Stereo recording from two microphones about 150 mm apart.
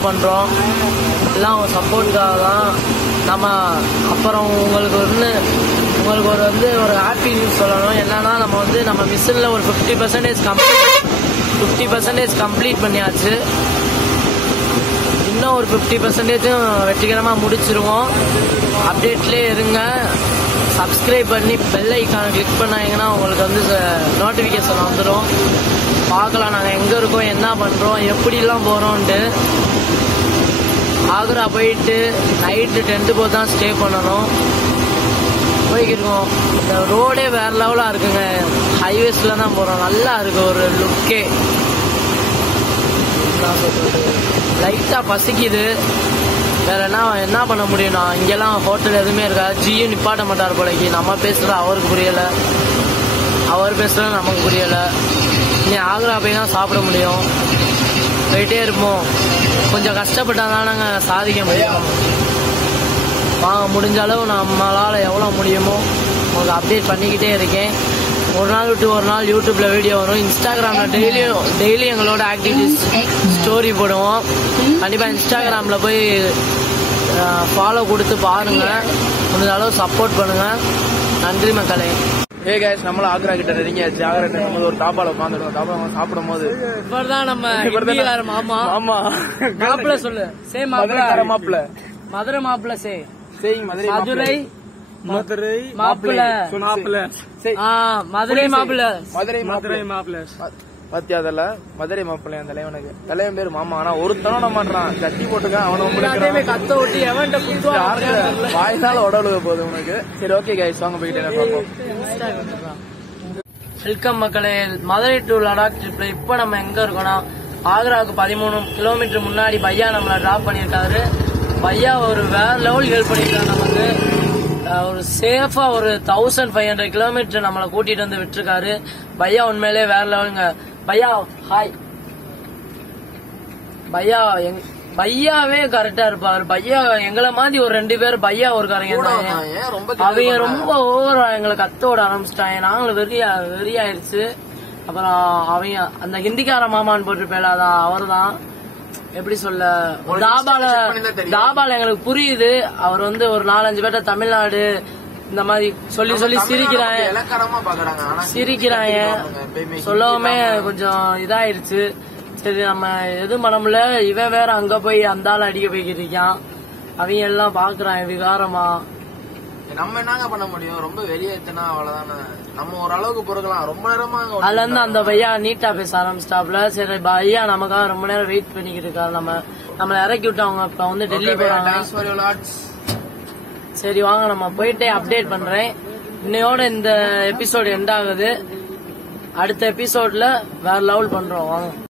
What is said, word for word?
பண்ணுறோம் எல்லாம் அவங்க சப்போர்ட்டுக்காக தான். நம்ம அப்புறம் உங்களுக்கு வந்து உங்களுக்கு ஒரு வந்து ஒரு ஹாப்பி நியூஸ் சொல்லணும். என்னன்னா நம்ம வந்து நம்ம மிஷினில் ஒரு fifty percentage complete fifty percentage complete பண்ணியாச்சு. இன்னும் ஒரு ஃபிஃப்டி பர்சன்டேஜும் வெற்றிகரமாக முடிச்சிருவோம். அப்டேட்லேயே இருங்க. சப்ஸ்கிரைப் பண்ணி பெல் ஐக்கானை கிளிக் பண்ணாங்கன்னா உங்களுக்கு வந்து நோட்டிஃபிகேஷன் வந்துடும். பார்க்கலாம் நாங்கள் எங்கே இருக்கோம், என்ன பண்ணுறோம், எப்படிலாம் போகிறோன்ட்டு. ஆக்ரா போயிட்டு நைட்டு டென்த்து போது தான் ஸ்டே பண்ணணும். போய்க்கிருக்கோம். இந்த ரோடே வேறு லெவலாக இருக்குங்க. ஹைவேஸில் தான் போகிறோம். நல்லா இருக்குது ஒரு லுக்கே. லைட்டாக பசிக்குது. வேறு என்ன என்ன பண்ண முடியும்னா இங்கெல்லாம் ஹோட்டல் எதுவுமே இருக்காது. ஜியும் நிப்பாட்ட மாட்டார் போலக்கு. நம்ம பேசுகிறது அவருக்கு புரியலை, அவர் பேசுகிறது நமக்கு புரியலை. நீ ஆக்ரா போய் தான் சாப்பிட முடியும். போயிட்டே இருப்போம். கொஞ்சம் கஷ்டப்பட்டால் தான் நாங்கள் சாதிக்க முடியும். வாங்க, முடிஞ்ச அளவு நம்மளால் எவ்வளோ முடியுமோ உங்களுக்கு அப்டேட் பண்ணிக்கிட்டே இருக்கேன். ஒரு நாள் விட்டு ஒரு நாள் யூடியூப்பில் வீடியோ வரும். இன்ஸ்டாகிராமில் டெய்லியும் டெய்லி எங்களோட ஆக்டிவிட்டிஸ் ஸ்டோரி போடுவோம். கண்டிப்பாக இன்ஸ்டாகிராமில் போய் ஃபாலோ கொடுத்து பாருங்கள். முடிஞ்ச அளவு சப்போர்ட் பண்ணுங்கள். நன்றி மக்களே. ஏ கைஸ், நம்மள ஆக்ரா கிட்ட நெருங்கியாச்சு. ஆக்ரா கிட்ட நம்ம ஒரு டாபால உட்காந்துருக்கோம். டாபால சாப்பிடும் போது இவர்தான் நம்ம மாமா. ஆமா, மாப்பிள்ள சொல்லு. சே மாப்பிள்ள மாப்பிள்ள மதுரை மாப்பிள்ள சே சேயிங் மதுரை மதுரை மதுரை மாப்பிள்ள மாப்பிள்ள சே ஆ மதுரை மாப்பிள்ள மதுரை மதுரை மாப்பிள்ள பாத்தியாதல்ல மதுரை மாப்பிள்ளை. அந்த தலைவனுக்கு தலைவன் பேரு மாமா. ஆனா ஒருத்தனும் நம்ம மாட்டான். கட்டி போட்டுக்க அவனை கத்த விட்டு எவன்ட்ட வாய்ஸால உடலுக போகுது உனக்கு. சரி, ஓகே கைஸ், வாங்க போயிட்டு பார்ப்போம். வெல்கம் மக்களே. மதுரை டு லடாக் ட்ரிப்ல இப்ப நம்ம எங்க இருக்கோம்னா ஆக்ராவுக்கு பதிமூணு கிலோமீட்டர் முன்னாடி பையா நம்மள டிராப் பண்ணிருக்காரு. பையா ஒரு வேற லெவல் ஹெல்ப் பண்ணிருக்காரு. நமக்கு ஒரு சேஃபா ஒரு தௌசண்ட் ஃபைவ் ஹண்ட்ரட் கிலோமீட்டர் நம்மளை கூட்டிட்டு வந்து விட்டுருக்காரு. பையா உண்மையிலே வேற லெவலுங்க. பையா ஹாய். பையா எங் பையாவே கரெக்டா இருப்பாரு. பையா எங்களை மாதிரி ஒரு ரெண்டு பேர் பையா ஒருக்காரங்க அவங்க ரொம்ப ஓவரா எங்களை கத்தோட ஆரம்பிச்சிட்டாங்க. நாங்களும் வெறியா வெறியாயிருச்சு. அப்புறம் அவங்க அந்த ஹிந்திக்கார மாமான்னு போட்டிருப்பேல, அதான் அவர் தான். எப்படி சொல்ல, தாபால தாபால எங்களுக்கு புரியுது. அவர் வந்து ஒரு நாலஞ்சு பேர்ட்ட தமிழ்நாடு இந்த மாதிரி சொல்லி சொல்லி சிரிக்கிறாங்க சிரிக்கிறாங்க சொல்லவுமே கொஞ்சம் இதாயிருச்சு. சரி, நம்ம எதுவும் பண்ண முடியல. இவன் வேற அங்க போய் அந்த ஆள் அடிக்க போய்கிட்டு இருக்கான். அவங்க எல்லாம் பாக்குறாங்க விகாரமா. நம்ம என்னங்க பண்ண முடியும்? ரொம்ப வெளியேற்றினா அவ்வளவுதானே. நம்ம ஓரளவுக்கு பொறுக்கலாம். ரொம்ப நேரமா அதுல இருந்து அந்த பையா நீட்டா பேச ஆரம்பிச்சிட்டாப்ல. சரி, பையா நமக்காக ரொம்ப நேரம் வெயிட் பண்ணிக்கிட்டு இருக்காரு. நம்ம நம்மள இறக்கி விட்டு அவங்க இப்ப வந்து டெல்லி போறாங்க. சரி, வாங்க நம்ம போயிட்டே அப்டேட் பண்றேன். இன்னையோட இந்த எபிசோடு எண்ட் ஆகுது. அடுத்த எபிசோட்ல வேற லெவல் பண்றோம். வாங்க.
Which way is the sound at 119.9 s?
10° left (ahead or behind).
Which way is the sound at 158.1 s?
10° left (ahead or behind).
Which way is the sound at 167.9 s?
10° left (ahead or behind).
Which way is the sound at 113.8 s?
5° left (ahead or behind).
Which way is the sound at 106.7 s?
20° left (ahead or behind).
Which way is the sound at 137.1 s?
10° left (ahead or behind).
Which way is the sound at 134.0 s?
10° left (ahead or behind).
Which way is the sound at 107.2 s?
Centre (ahead or behind).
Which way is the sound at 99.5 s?
15° right (ahead or behind).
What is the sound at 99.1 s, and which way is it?
A man's voice, 20° left (ahead or behind).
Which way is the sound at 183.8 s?
10° left (ahead or behind).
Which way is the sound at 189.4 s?
5° left (ahead or behind).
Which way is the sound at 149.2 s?
Centre (ahead or behind).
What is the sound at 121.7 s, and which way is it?
Speech, 5° left (ahead or behind).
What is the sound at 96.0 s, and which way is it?
Speech, 10° left (ahead or behind).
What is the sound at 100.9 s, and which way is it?
Speech, 15° left (ahead or behind).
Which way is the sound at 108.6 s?
15° left (ahead or behind).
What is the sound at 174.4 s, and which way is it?
A woman's voice, 5° left (ahead or behind).